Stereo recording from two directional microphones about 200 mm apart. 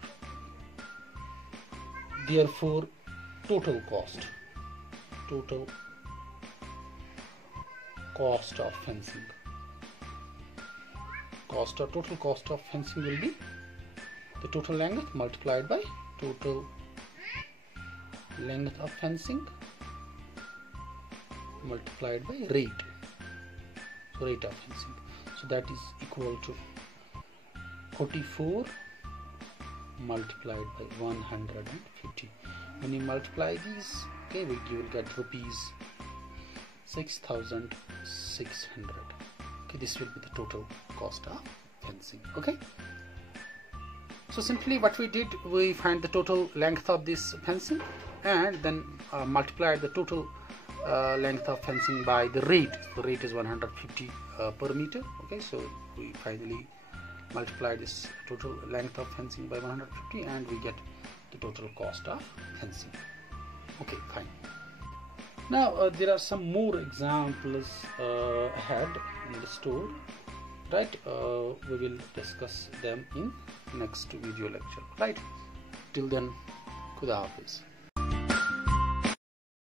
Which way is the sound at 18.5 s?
30° right (ahead or behind).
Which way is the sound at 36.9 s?
25° right (ahead or behind).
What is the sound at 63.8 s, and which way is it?
Speech, 15° right (ahead or behind).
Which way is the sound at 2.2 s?
35° right (ahead or behind).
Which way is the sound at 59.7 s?
15° right (ahead or behind).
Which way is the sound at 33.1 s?
25° right (ahead or behind).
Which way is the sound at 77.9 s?
Centre (ahead or behind).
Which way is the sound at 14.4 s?
30° right (ahead or behind).